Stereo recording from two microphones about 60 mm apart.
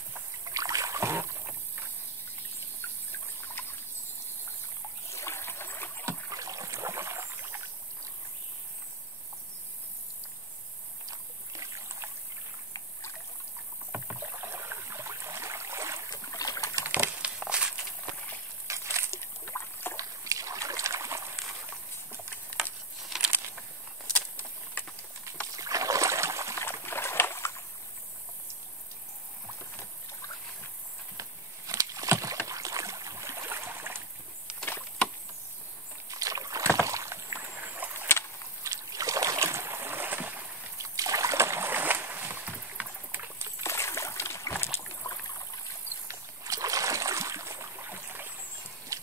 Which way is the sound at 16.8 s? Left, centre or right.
Right.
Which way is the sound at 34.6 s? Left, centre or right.
Left.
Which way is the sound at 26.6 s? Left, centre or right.
Left.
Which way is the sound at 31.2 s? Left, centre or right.
Right.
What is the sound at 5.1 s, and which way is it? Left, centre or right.
Rowboat, left.